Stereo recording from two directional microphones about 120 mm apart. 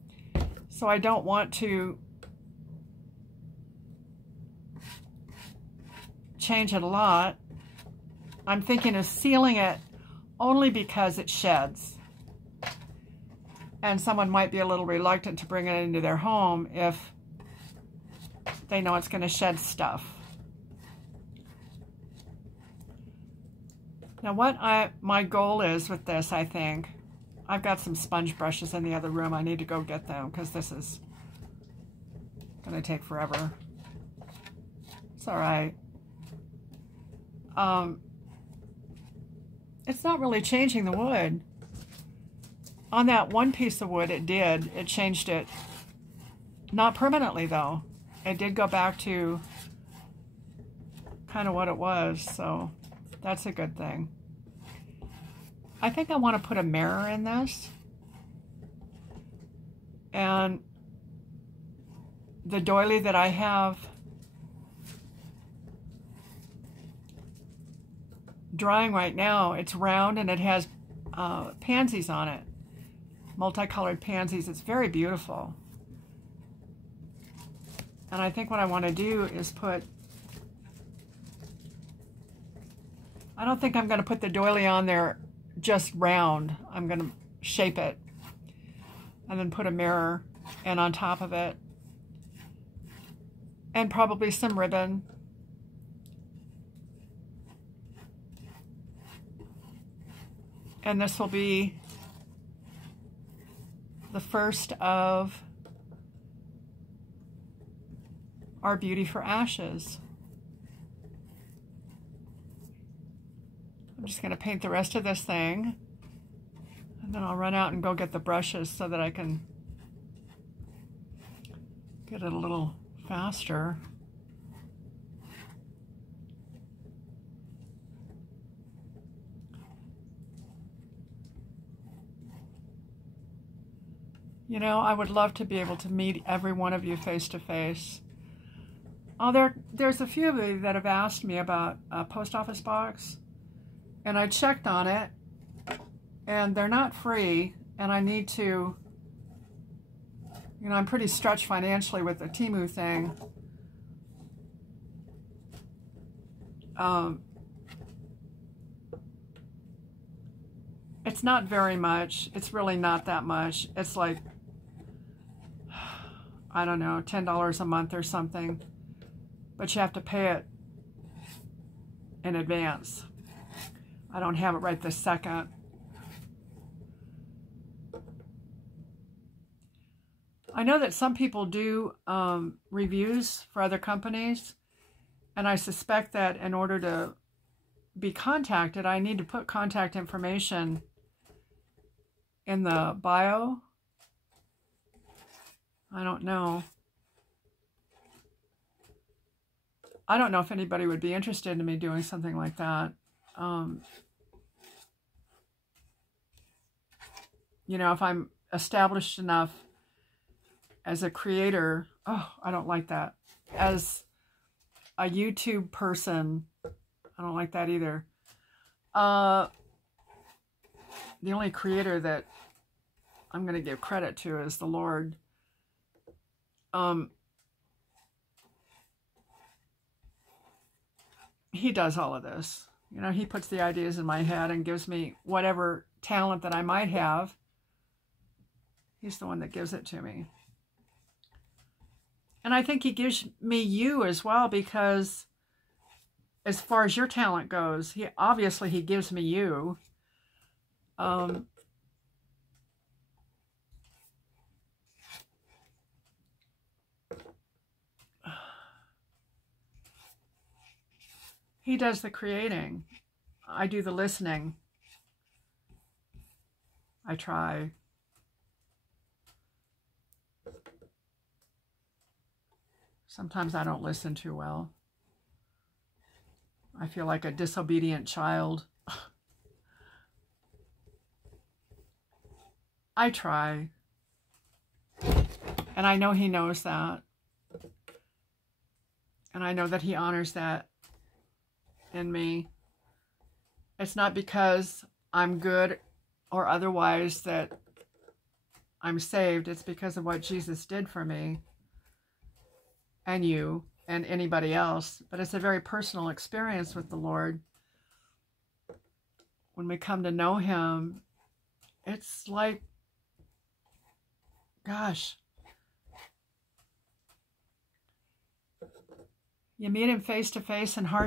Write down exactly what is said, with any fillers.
So I don't want to change it a lot. I'm thinking of sealing it only because it sheds. And someone might be a little reluctant to bring it into their home if they know it's going to shed stuff. Now what I my goal is with this, I think, I've got some sponge brushes in the other room. I need to go get them because this is going to take forever. It's all right. Um, it's not really changing the wood. On that one piece of wood, it did. It changed it. Not permanently, though. It did go back to kind of what it was, so that's a good thing. I think I want to put a mirror in this. And the doily that I have drying right now, it's round and it has uh, pansies on it. Multicolored pansies. It's very beautiful. And I think what I want to do is put, I don't think I'm going to put the doily on there just round. I'm going to shape it and then put a mirror and on top of it and probably some ribbon. And this will be the first of our Beauty for Ashes. I'm just going to paint the rest of this thing, and then I'll run out and go get the brushes so that I can get it a little faster. You know, I would love to be able to meet every one of you face to face. Oh, there, there's a few of you that have asked me about a post office box, and I checked on it, and they're not free, and I need to, you know, I'm pretty stretched financially with the Temu thing. Um, it's not very much. It's really not that much. It's like, I don't know, ten dollars a month or something. But you have to pay it in advance. I don't have it right this second. I know that some people do um, reviews for other companies, and I suspect that in order to be contacted, I need to put contact information in the bio. I don't know. I don't know if anybody would be interested in me doing something like that. Um, you know, if I'm established enough as a creator, oh, I don't like that. As a YouTube person, I don't like that either. Uh, the only creator that I'm going to give credit to is the Lord. Um, he does all of this. You know, he puts the ideas in my head and gives me whatever talent that I might have. He's the one that gives it to me. And I think he gives me you as well, because as far as your talent goes, he obviously he gives me you. Um, he does the creating. I do the listening. I try. Sometimes I don't listen too well. I feel like a disobedient child. I try. And I know he knows that. And I know that he honors that in me. It's not because I'm good or otherwise that I'm saved. It's because of what Jesus did for me. And you, and anybody else. But it's a very personal experience with the Lord. When we come to know him, it's like, gosh, you meet him face to face and heart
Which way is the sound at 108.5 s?
10° right (ahead or behind).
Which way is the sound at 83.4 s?
15° right (ahead or behind).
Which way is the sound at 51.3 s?
10° right (ahead or behind).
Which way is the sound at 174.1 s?
5° right (ahead or behind).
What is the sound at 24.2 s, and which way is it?
A woman's voice, 15° right (ahead or behind).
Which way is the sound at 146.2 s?
30° right (ahead or behind).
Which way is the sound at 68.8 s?
15° right (ahead or behind).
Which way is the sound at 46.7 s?
10° right (ahead or behind).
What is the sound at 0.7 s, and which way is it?
Speech, 15° right (ahead or behind).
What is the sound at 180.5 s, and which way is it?
Speech, 15° right (ahead or behind).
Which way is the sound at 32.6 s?
25° right (ahead or behind).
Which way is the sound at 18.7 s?
15° right (ahead or behind).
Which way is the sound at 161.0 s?
10° right (ahead or behind).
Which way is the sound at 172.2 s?
5° right (ahead or behind).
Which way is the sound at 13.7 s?
25° right (ahead or behind).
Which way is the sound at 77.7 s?
15° right (ahead or behind).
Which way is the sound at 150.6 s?
30° right (ahead or behind).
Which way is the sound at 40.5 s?
10° right (ahead or behind).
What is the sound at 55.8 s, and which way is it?
Speech, 5° right (ahead or behind).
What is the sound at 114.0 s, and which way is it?
Speech, 5° right (ahead or behind).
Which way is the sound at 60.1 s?
10° right (ahead or behind).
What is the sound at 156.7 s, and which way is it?
Speech, 20° right (ahead or behind).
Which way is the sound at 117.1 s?
Centre (ahead or behind).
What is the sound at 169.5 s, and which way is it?
Speech, 15° right (ahead or behind).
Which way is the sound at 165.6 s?
15° right (ahead or behind).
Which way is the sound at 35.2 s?
20° right (ahead or behind).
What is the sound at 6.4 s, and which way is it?
Speech, 20° right (ahead or behind).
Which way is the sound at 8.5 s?
20° right (ahead or behind).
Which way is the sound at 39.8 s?
20° right (ahead or behind).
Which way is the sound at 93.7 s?
5° right (ahead or behind).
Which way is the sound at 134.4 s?
Centre (ahead or behind).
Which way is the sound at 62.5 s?
20° right (ahead or behind).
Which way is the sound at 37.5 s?
15° right (ahead or behind).